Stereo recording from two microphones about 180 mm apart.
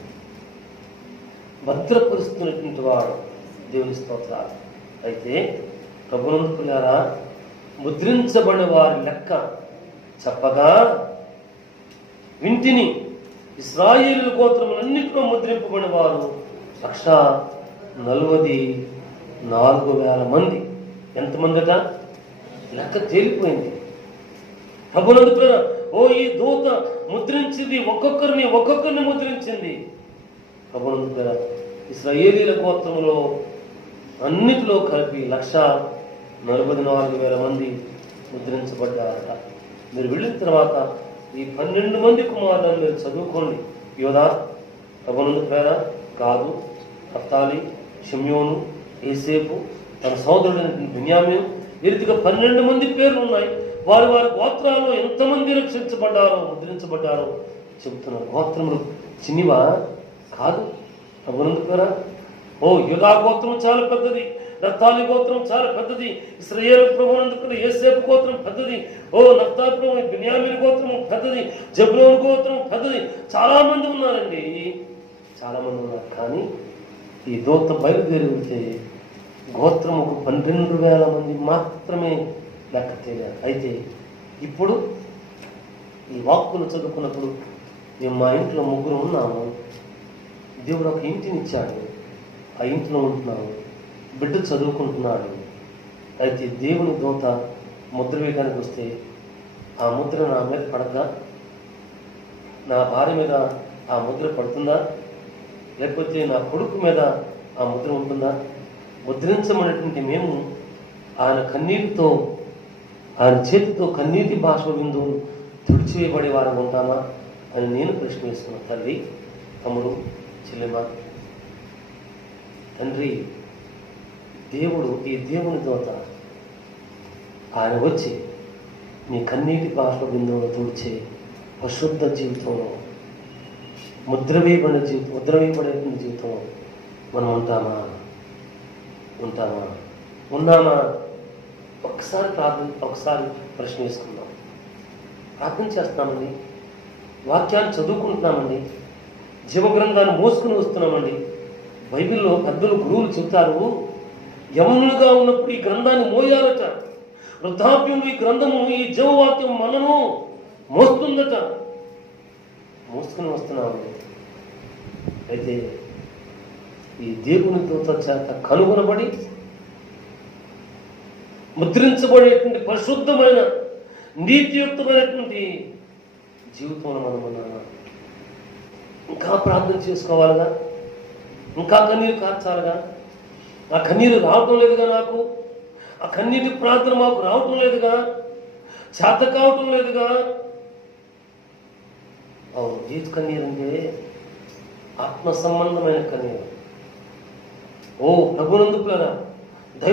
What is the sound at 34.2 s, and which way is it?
A man's voice, 40° left (ahead or behind).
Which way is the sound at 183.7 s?
45° left (ahead or behind).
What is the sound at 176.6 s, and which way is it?
A man's voice, 40° left (ahead or behind).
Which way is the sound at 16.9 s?
40° left (ahead or behind).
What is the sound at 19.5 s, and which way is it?
A man's voice, 40° left (ahead or behind).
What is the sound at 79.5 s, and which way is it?
A man's voice, 45° left (ahead or behind).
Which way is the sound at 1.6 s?
40° left (ahead or behind).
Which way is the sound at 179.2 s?
40° left (ahead or behind).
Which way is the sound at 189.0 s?
45° left (ahead or behind).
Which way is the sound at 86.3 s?
45° left (ahead or behind).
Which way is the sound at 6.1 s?
40° left (ahead or behind).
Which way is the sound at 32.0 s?
45° left (ahead or behind).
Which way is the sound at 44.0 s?
40° left (ahead or behind).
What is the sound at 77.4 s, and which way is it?
A man's voice, 45° left (ahead or behind).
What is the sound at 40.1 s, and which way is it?
A man's voice, 40° left (ahead or behind).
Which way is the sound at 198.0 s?
45° left (ahead or behind).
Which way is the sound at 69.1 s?
40° left (ahead or behind).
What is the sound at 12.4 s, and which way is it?
A man's voice, 40° left (ahead or behind).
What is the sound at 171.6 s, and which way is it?
A man's voice, 45° left (ahead or behind).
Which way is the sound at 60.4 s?
45° left (ahead or behind).